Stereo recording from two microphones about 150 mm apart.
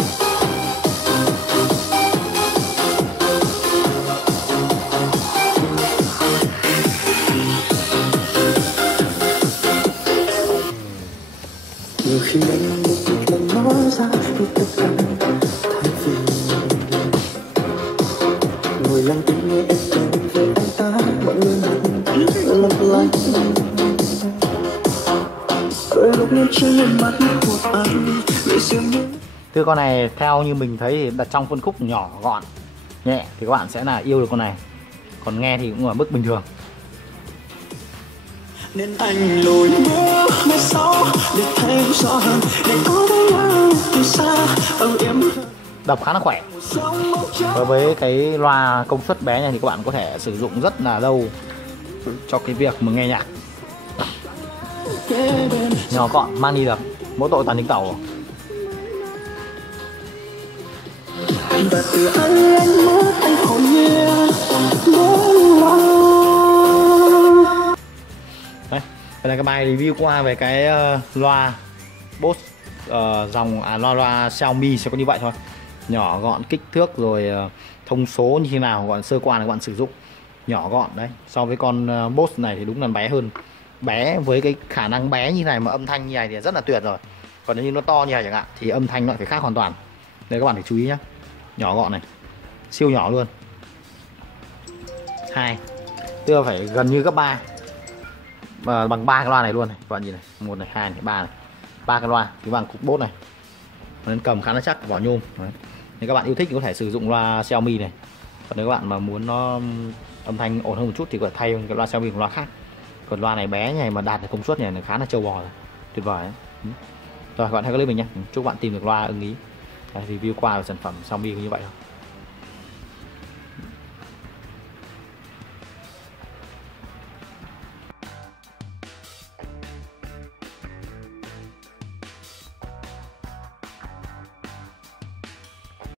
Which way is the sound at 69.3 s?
85° left.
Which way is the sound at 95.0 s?
75° left (ahead or behind).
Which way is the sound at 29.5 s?
20° left (ahead or behind).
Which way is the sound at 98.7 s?
Centre (ahead or behind).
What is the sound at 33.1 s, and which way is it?
Music, 20° left (ahead or behind).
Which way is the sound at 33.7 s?
35° left (ahead or behind).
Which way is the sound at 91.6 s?
70° left (ahead or behind).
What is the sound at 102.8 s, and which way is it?
Speech, 45° left (ahead or behind).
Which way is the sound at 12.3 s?
25° left (ahead or behind).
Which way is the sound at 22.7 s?
30° left (ahead or behind).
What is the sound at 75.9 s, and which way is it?
Speech, 70° left (ahead or behind).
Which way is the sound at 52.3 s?
35° left (ahead or behind).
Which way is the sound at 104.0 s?
90° left.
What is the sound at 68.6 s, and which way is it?
Music, 50° left (ahead or behind).